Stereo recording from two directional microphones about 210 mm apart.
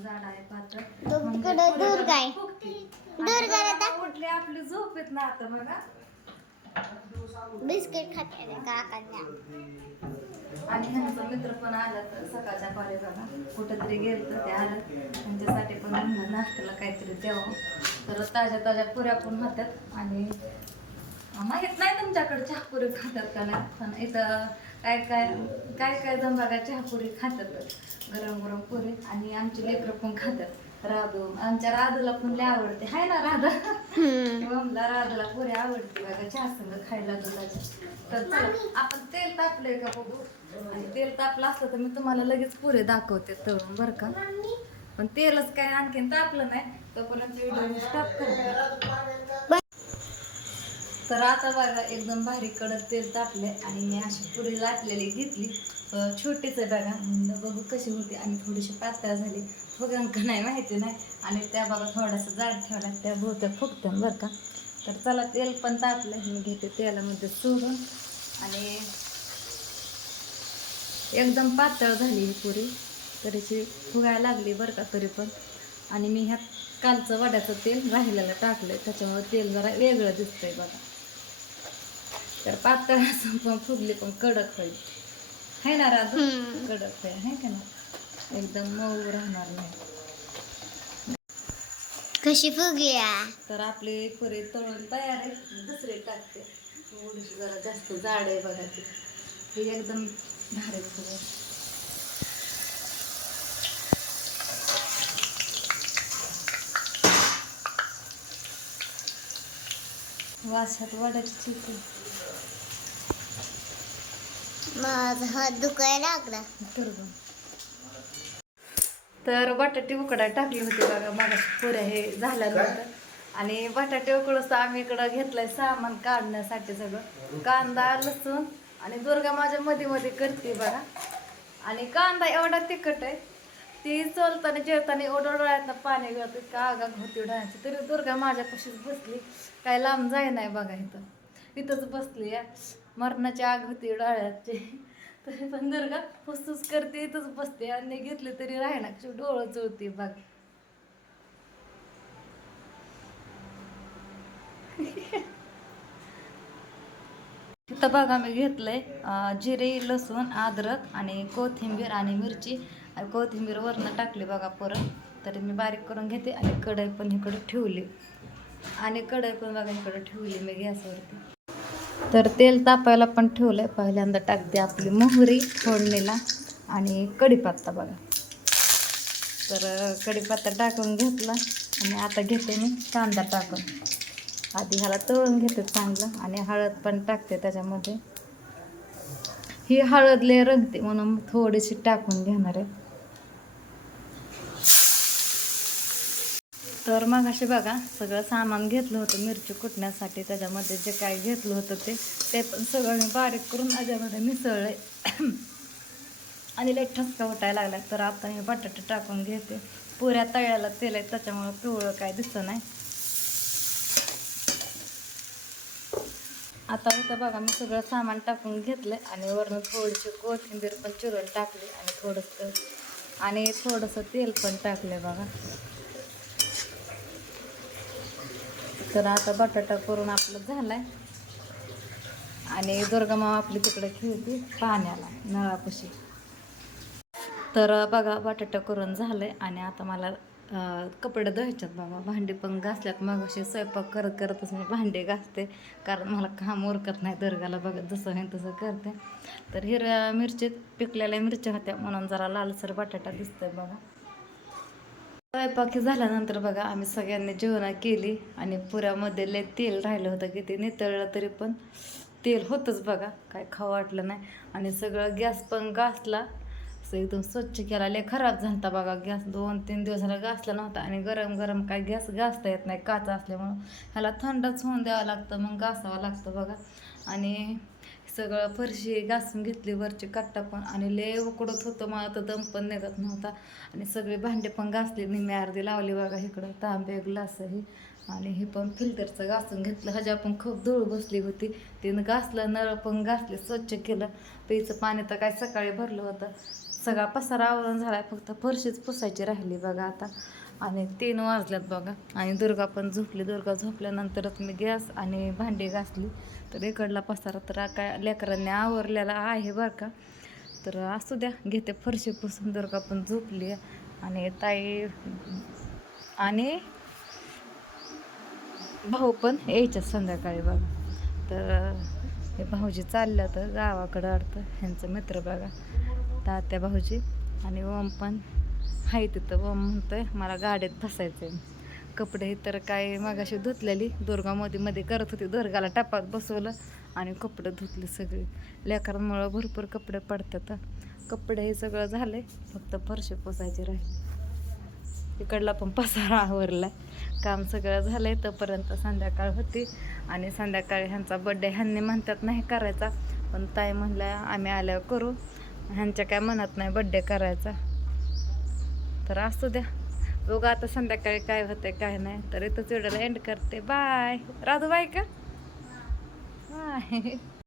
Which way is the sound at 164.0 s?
Centre (ahead or behind).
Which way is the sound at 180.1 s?
5° left (ahead or behind).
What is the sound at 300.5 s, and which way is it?
A woman's voice, 15° right (ahead or behind).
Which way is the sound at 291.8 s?
Centre (ahead or behind).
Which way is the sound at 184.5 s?
5° left (ahead or behind).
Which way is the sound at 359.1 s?
5° right (ahead or behind).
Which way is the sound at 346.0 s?
25° left (ahead or behind).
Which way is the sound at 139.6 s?
5° right (ahead or behind).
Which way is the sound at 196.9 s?
5° right (ahead or behind).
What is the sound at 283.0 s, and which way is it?
Speech, 60° right (ahead or behind).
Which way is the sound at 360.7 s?
Centre (ahead or behind).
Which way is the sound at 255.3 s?
5° right (ahead or behind).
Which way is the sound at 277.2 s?
Centre (ahead or behind).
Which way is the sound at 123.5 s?
Centre (ahead or behind).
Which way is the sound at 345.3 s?
Centre (ahead or behind).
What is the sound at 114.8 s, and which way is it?
Child singing, 5° left (ahead or behind).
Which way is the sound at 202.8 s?
5° right (ahead or behind).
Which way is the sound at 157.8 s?
5° right (ahead or behind).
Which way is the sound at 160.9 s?
5° right (ahead or behind).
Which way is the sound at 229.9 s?
5° right (ahead or behind).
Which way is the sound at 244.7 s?
5° right (ahead or behind).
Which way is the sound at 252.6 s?
5° right (ahead or behind).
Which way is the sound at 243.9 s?
15° right (ahead or behind).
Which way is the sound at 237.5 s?
5° right (ahead or behind).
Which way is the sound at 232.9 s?
Centre (ahead or behind).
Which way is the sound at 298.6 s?
Centre (ahead or behind).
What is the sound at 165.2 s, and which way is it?
A woman's voice, 5° right (ahead or behind).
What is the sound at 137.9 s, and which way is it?
Speech, 5° right (ahead or behind).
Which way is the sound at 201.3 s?
5° right (ahead or behind).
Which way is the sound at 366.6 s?
10° right (ahead or behind).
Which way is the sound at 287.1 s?
Centre (ahead or behind).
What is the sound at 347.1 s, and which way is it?
A woman's voice, 5° right (ahead or behind).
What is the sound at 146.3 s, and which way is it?
Speech, 5° left (ahead or behind).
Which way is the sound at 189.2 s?
5° right (ahead or behind).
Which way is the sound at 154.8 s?
Centre (ahead or behind).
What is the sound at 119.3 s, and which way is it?
A woman's voice, 5° right (ahead or behind).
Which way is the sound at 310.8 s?
5° left (ahead or behind).